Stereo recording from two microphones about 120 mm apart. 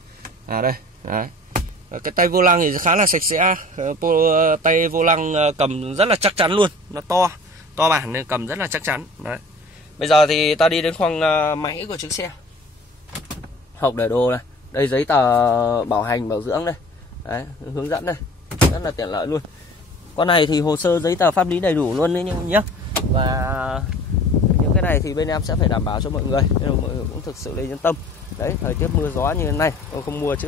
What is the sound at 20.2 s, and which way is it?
Speech, 40° left (ahead or behind).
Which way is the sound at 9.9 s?
Centre (ahead or behind).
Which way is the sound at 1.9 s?
90° right.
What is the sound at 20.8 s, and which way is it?
Speech, 20° left (ahead or behind).